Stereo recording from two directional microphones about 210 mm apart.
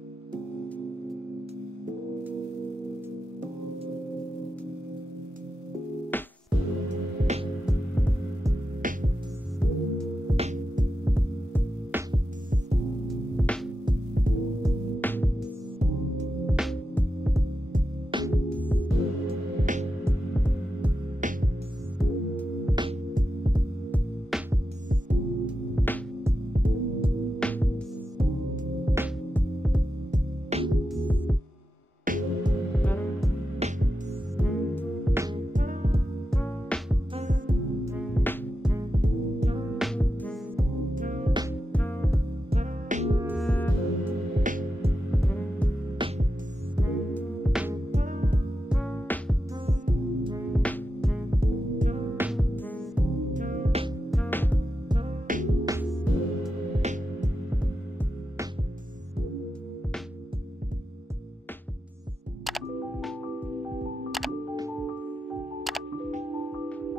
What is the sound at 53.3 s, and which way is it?
Music, 35° right (ahead or behind).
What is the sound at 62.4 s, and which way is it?
Music, centre (ahead or behind).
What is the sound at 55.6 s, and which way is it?
Music, 15° right (ahead or behind).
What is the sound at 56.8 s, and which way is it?
Music, 35° right (ahead or behind).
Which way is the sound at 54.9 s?
25° right (ahead or behind).